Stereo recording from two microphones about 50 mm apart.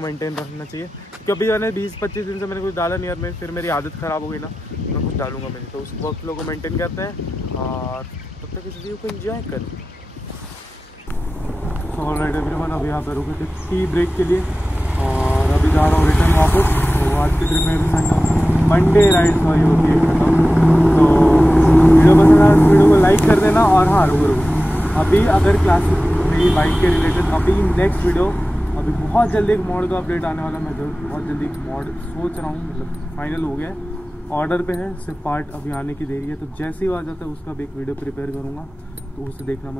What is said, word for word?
Maintain रखना चाहिए, क्योंकि अभी मैंने बीस पच्चीस दिन से मैंने कुछ डाला नहीं और मैं फिर मेरी आदत ख़राब हो गई ना, मैं कुछ डालूंगा मैंने, तो उस वर्क फ्लो को मेंटेन करते हैं और तब तक इस वीडियो को एंजॉय करें। ऑलराइट एवरीवन, अभी यहाँ पे रुके थे टी ब्रेक के लिए और अभी जा रहा हूँ रिटर्न वापस। तो आज की ट्रिप में भी मंडे राइड सॉरी होती है खत्म। तो वीडियो पसंद आया वीडियो को लाइक कर देना। और हाँ रुको रुको अभी अगर क्लासिक मेरी बाइक के रिलेटेड अभी नेक्स्ट वीडियो अभी बहुत जल्दी एक मॉड का अपडेट आने वाला है। मैं जरूर बहुत जल्दी एक मॉड सोच रहा हूँ, मतलब फाइनल हो गया है, ऑर्डर पे है, सिर्फ पार्ट अभी आने की देरी है। तो जैसे ही आ जाता है उसका भी एक वीडियो प्रिपेयर करूँगा, तो उसे देखना मत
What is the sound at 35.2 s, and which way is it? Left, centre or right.
Speech, left.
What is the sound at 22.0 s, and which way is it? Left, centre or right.
Vehicle, left.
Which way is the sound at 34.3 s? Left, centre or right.
Left.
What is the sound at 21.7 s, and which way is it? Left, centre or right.
Vehicle, left.